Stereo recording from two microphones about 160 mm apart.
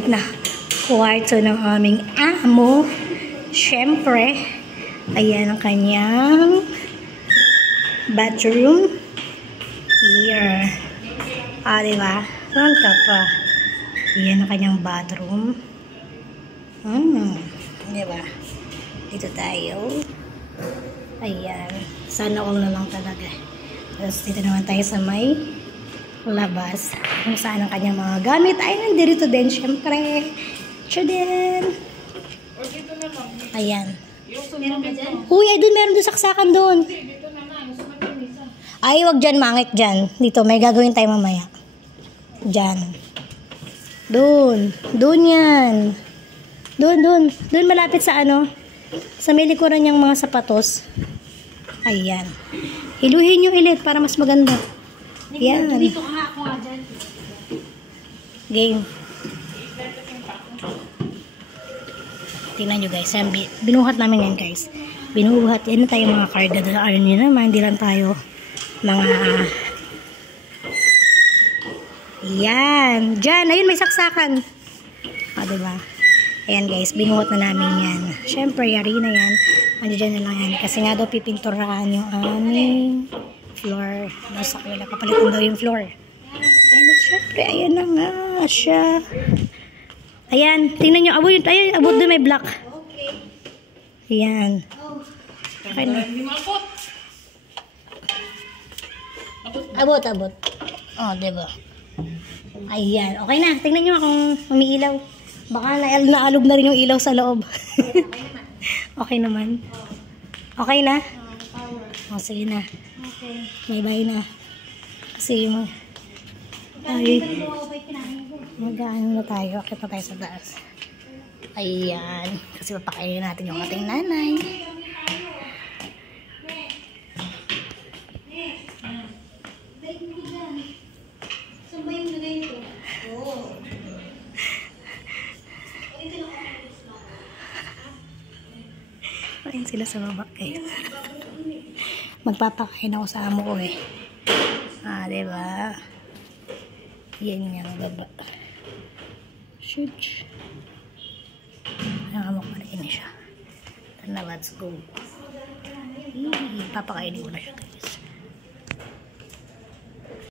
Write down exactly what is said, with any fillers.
na kwarto ng aming amo. Syempre, ayan ang kanyang bathroom. Here. Ah, diba? Saan ka pa? Ayan ang kanyang bathroom. Hmm. Diba? Dito tayo. Ayan. Sana all na lang talaga. Tapos dito naman tayo sa may labas. Kung saan ang kanyang mga gamit. Ay, nandito din. Syempre. Siya din. Ayan. Uy, ay doon meron doon saksakan doon. Ay, wag dyan, mangit dyan. Dito, may gagawin tayo mamaya. Dyan. Doon. Doon yan. Doon, doon. Doon malapit sa ano. Sa may likuran niyang mga sapatos. Ayan. Hiluhin yung ilit para mas maganda. Yan. Dito ka ako nga dyan. Game. Tingnan nyo guys. Binuhat namin yan guys. Binuhat. Yan na tayo mga karga. Ano nyo naman. Hindi lang tayo mga yan. Dyan. Ayun may saksakan. Ah, diba? Ayan guys. Binuhat na namin yan. Siyempre yari na yan. Ano dyan na lang yan. Kasi nga daw pipinturahan yung aming floor. No, sa kanila. Kapalitan daw yung floor. Ayan. Siyempre. Ayan na nga siya. Ayan. Tingnan nyo. Abot, ayun, abot doon may black. Ayan. Okay na. Abot, abot. Oh, diba? Ayan. Okay na. Tingnan nyo kung umiilaw. Baka na naalog na rin yung ilaw sa loob. Okay naman. Okay na? Oh, sige na. May bye na. Kasi yung ay, mag-ano na tayo. Akit na tayo sa taas. Ayan. Kasi papakainin natin yung ating nanay. Ayun sila sa baba guys. Magpapakain ako sa amo ko eh. Ah, diba? Yan yung baba. Shoot. Ang amo ko na rin siya. Tanda, let's go. Papakainin ko na siya guys.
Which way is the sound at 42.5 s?
30° left (ahead or behind).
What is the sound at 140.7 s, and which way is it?
A woman's voice, 20° left (ahead or behind).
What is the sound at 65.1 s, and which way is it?
Speech, 35° left (ahead or behind).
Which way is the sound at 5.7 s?
25° left (ahead or behind).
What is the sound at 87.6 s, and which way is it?
A woman's voice, 25° left (ahead or behind).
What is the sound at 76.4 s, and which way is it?
A woman's voice, 20° left (ahead or behind).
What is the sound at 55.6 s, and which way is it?
Speech, 30° left (ahead or behind).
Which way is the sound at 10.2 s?
15° left (ahead or behind).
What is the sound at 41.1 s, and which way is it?
Speech, 30° left (ahead or behind).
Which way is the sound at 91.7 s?
80° left.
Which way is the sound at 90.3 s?
90° left.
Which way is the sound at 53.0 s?
45° left (ahead or behind).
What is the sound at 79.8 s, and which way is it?
A woman's voice, 30° left (ahead or behind).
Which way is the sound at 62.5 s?
35° left (ahead or behind).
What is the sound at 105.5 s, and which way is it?
A woman's voice, 45° left (ahead or behind).